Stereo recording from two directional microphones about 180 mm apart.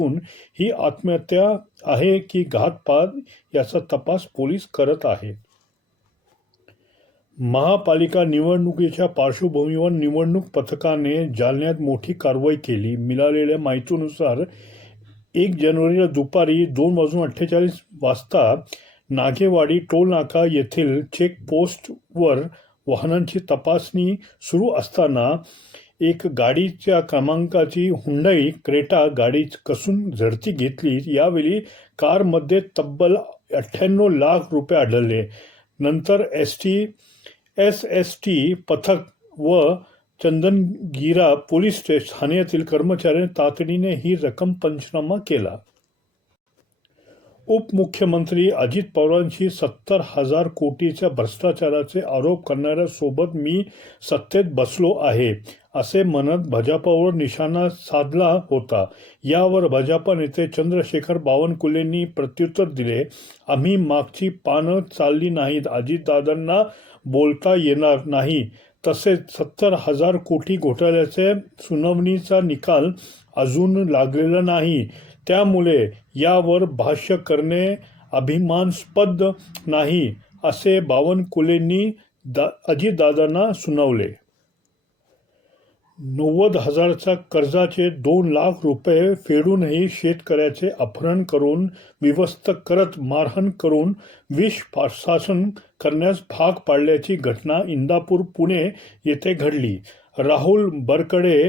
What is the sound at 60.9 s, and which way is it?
Speech, 30° left (ahead or behind).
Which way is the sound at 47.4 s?
30° left (ahead or behind).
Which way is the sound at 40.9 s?
30° left (ahead or behind).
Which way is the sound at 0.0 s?
30° left (ahead or behind).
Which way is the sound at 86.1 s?
30° left (ahead or behind).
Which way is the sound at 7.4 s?
30° left (ahead or behind).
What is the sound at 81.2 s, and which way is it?
Speech, 30° left (ahead or behind).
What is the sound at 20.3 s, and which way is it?
Speech, 30° left (ahead or behind).